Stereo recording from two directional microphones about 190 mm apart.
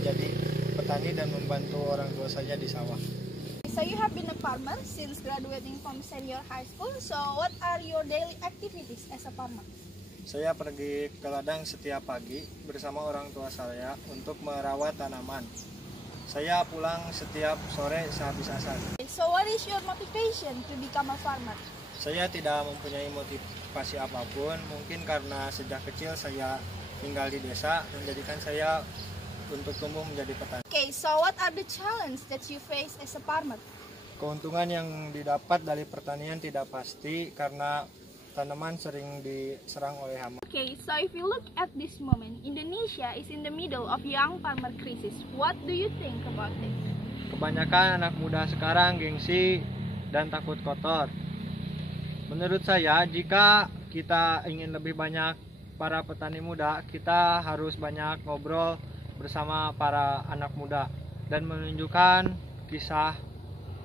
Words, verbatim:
jadi petani dan membantu orang tua saja di sawah. So you have been a farmer since graduating from senior high school. So what are your daily activities as a farmer? Saya pergi ke ladang setiap pagi bersama orang tua saya untuk merawat tanaman. Saya pulang setiap sore sehabis asar. So what is your motivation to become a farmer? Saya tidak mempunyai motivasi apapun, mungkin karena sejak kecil saya tinggal di desa menjadikan saya untuk tumbuh menjadi petani. Okay, so what are the challenges that you face as a farmer? Keuntungan yang didapat dari pertanian tidak pasti karena tanaman sering diserang oleh hama. Okay, so if you look at this moment, Indonesia is in the middle of young farmer crisis. What do you think about it? Kebanyakan anak muda sekarang gengsi dan takut kotor. Menurut saya, jika kita ingin lebih banyak para petani muda, kita harus banyak ngobrol bersama para anak muda dan menunjukkan kisah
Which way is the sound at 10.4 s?
Centre (ahead or behind).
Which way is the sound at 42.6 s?
15° left (ahead or behind).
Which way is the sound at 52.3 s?
10° right (ahead or behind).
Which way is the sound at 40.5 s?
15° left (ahead or behind).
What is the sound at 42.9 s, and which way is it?
A woman's voice, 15° left (ahead or behind).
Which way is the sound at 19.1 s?
10° left (ahead or behind).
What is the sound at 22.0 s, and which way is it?
Speech, 10° right (ahead or behind).